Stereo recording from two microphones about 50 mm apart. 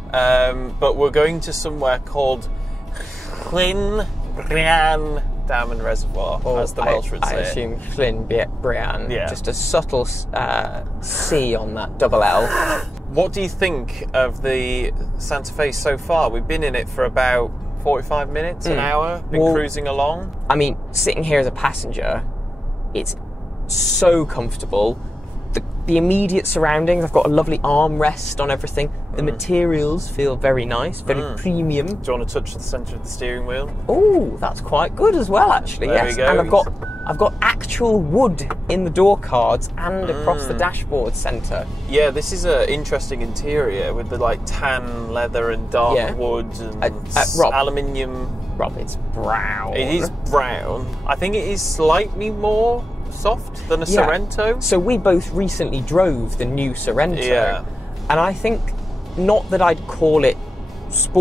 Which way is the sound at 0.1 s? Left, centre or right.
Centre.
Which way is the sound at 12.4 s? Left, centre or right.
Centre.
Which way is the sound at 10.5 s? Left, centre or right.
Centre.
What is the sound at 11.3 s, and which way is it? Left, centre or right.
Speech, left.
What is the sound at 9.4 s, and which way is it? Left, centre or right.
Speech, left.